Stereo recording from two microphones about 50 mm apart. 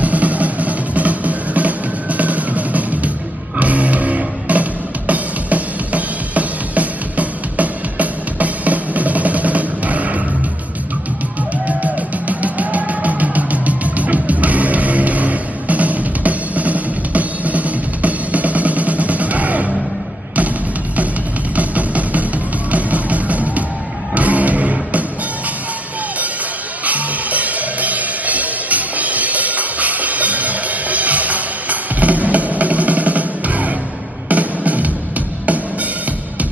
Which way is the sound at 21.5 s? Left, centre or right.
Right.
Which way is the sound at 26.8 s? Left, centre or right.
Right.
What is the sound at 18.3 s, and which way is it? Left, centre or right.
Music, right.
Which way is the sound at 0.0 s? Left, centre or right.
Right.